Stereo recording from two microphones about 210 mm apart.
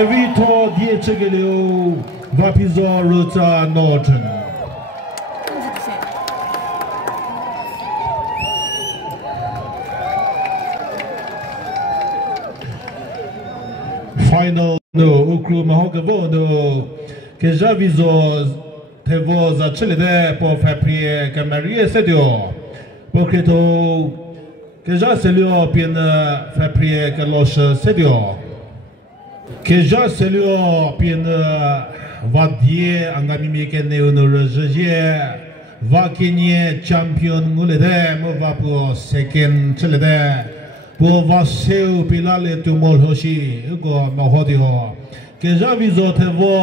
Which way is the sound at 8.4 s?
50° left (ahead or behind).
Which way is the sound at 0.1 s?
60° right (ahead or behind).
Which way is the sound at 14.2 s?
60° right (ahead or behind).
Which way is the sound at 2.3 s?
55° right (ahead or behind).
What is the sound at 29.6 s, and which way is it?
A man's voice, 60° right (ahead or behind).